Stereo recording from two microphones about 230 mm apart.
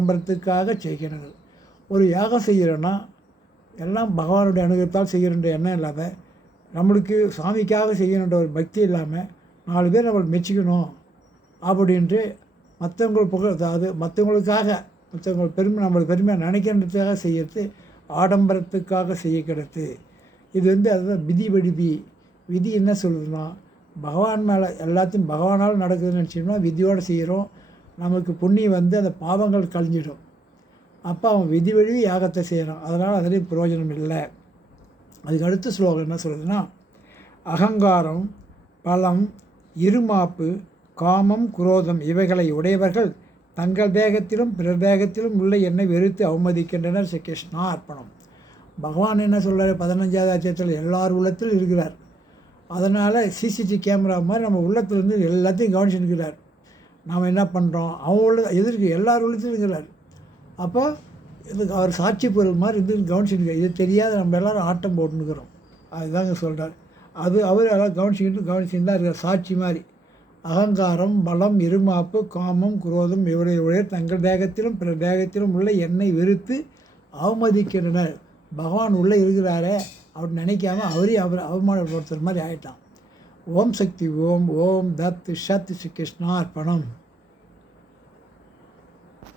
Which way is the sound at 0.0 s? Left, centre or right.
Centre.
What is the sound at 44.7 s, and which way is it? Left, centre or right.
Speech, centre.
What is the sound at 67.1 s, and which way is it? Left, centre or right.
A man's voice, centre.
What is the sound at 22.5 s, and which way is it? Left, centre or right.
A man's voice, centre.